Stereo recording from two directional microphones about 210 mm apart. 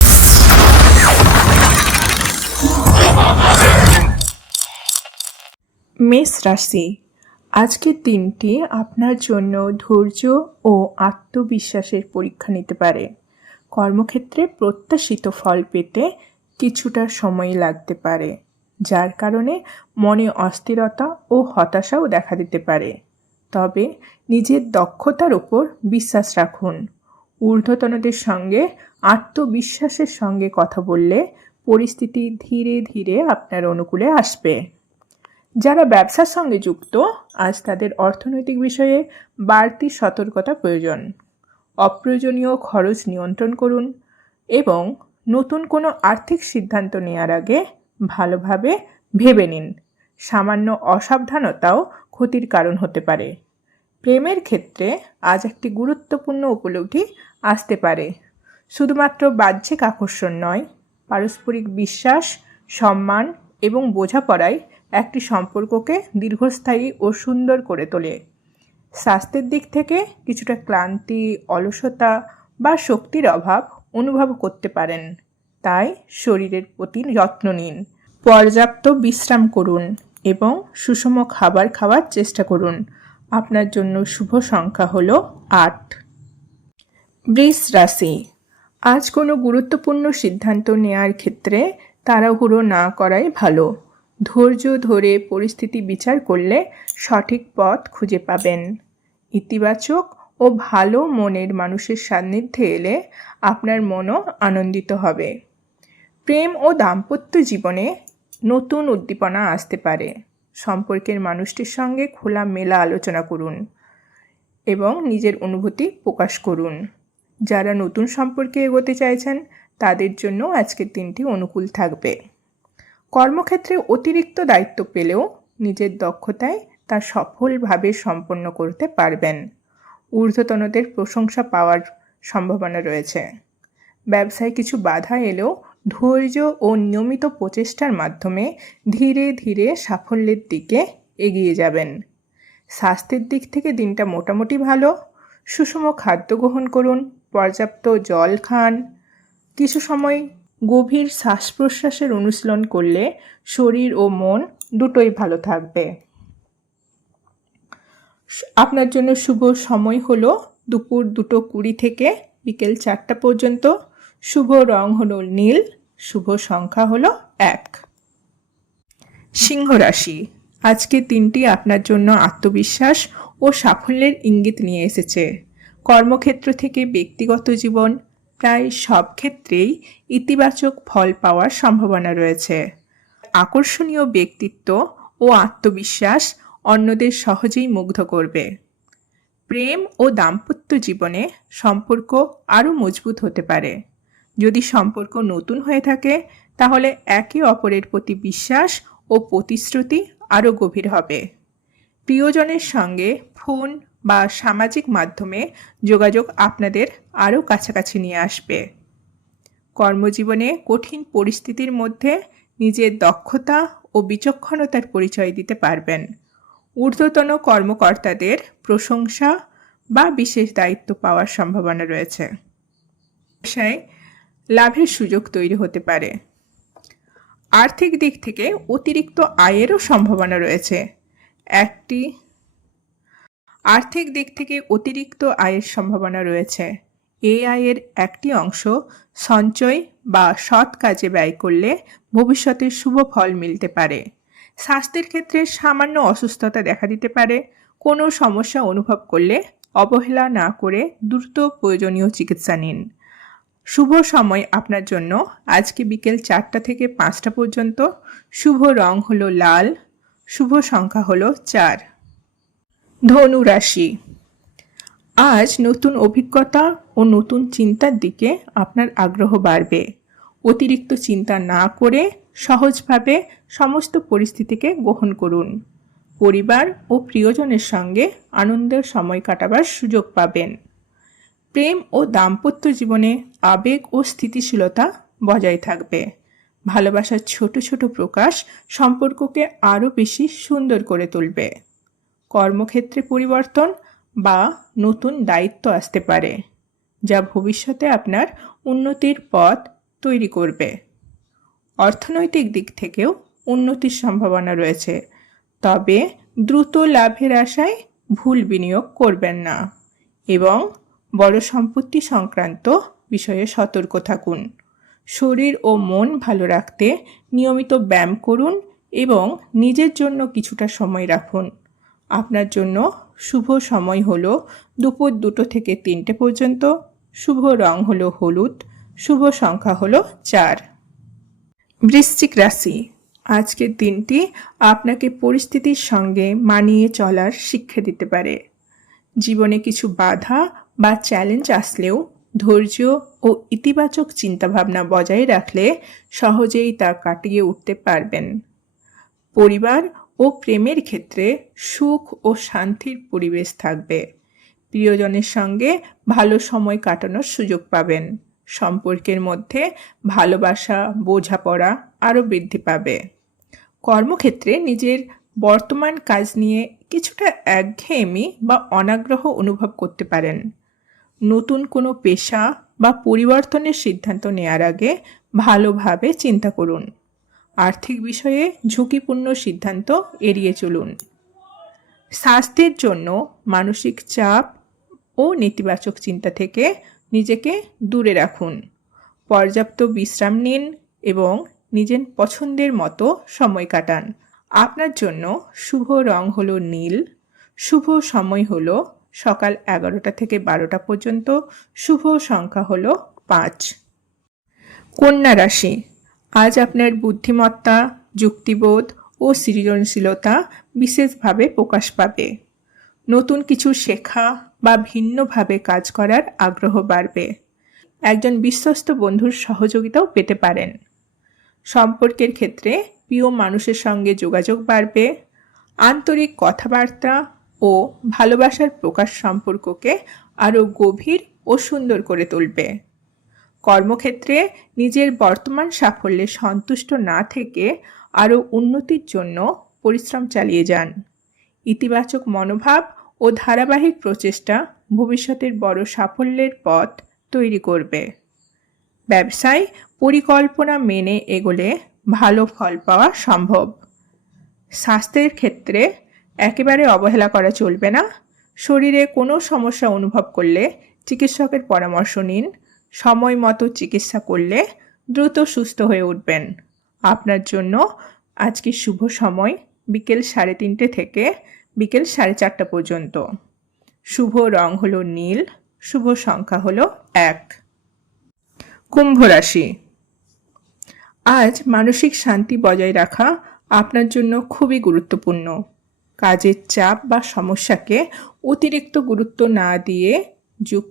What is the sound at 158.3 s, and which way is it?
Speech, 25° right (ahead or behind).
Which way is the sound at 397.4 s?
35° right (ahead or behind).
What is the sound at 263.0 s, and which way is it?
Speech, 40° right (ahead or behind).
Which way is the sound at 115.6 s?
15° right (ahead or behind).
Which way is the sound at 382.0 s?
40° right (ahead or behind).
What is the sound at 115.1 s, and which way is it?
Speech, 15° right (ahead or behind).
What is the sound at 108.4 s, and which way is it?
A woman's voice, 5° right (ahead or behind).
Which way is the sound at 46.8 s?
15° right (ahead or behind).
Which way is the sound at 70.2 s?
10° right (ahead or behind).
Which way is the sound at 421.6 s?
35° right (ahead or behind).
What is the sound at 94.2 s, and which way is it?
Speech, 15° right (ahead or behind).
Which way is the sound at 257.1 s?
45° right (ahead or behind).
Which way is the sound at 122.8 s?
15° right (ahead or behind).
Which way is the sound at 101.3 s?
15° right (ahead or behind).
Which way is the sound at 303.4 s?
30° right (ahead or behind).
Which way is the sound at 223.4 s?
45° right (ahead or behind).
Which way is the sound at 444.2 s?
40° right (ahead or behind).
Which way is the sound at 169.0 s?
45° right (ahead or behind).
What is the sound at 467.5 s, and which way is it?
Speech, 40° right (ahead or behind).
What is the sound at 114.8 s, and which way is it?
A woman's voice, 5° right (ahead or behind).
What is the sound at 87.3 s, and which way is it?
Speech, 25° right (ahead or behind).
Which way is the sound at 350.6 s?
35° right (ahead or behind).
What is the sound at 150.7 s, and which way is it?
Speech, 30° right (ahead or behind).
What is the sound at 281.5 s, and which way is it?
Speech, 40° right (ahead or behind).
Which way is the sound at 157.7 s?
10° right (ahead or behind).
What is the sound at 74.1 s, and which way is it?
Speech, 10° right (ahead or behind).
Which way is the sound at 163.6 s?
30° right (ahead or behind).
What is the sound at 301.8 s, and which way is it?
Speech, 40° right (ahead or behind).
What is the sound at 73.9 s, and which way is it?
Speech, centre (ahead or behind).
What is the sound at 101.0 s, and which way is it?
A woman's voice, centre (ahead or behind).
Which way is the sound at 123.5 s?
15° right (ahead or behind).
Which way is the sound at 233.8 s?
45° right (ahead or behind).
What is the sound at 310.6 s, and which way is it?
Speech, 25° right (ahead or behind).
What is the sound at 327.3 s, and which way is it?
Speech, 30° right (ahead or behind).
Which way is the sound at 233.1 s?
45° right (ahead or behind).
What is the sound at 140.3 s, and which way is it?
Speech, 20° right (ahead or behind).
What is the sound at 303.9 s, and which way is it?
Speech, 35° right (ahead or behind).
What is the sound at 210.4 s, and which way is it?
Speech, 45° right (ahead or behind).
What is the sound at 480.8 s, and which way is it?
Speech, 45° right (ahead or behind).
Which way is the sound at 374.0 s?
35° right (ahead or behind).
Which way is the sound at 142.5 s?
15° right (ahead or behind).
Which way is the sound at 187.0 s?
40° right (ahead or behind).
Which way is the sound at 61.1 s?
10° right (ahead or behind).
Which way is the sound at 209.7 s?
40° right (ahead or behind).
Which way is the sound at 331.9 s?
45° right (ahead or behind).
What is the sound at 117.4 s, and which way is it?
Speech, 15° right (ahead or behind).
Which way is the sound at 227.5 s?
45° right (ahead or behind).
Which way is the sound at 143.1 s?
15° right (ahead or behind).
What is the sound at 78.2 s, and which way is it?
Speech, 30° right (ahead or behind).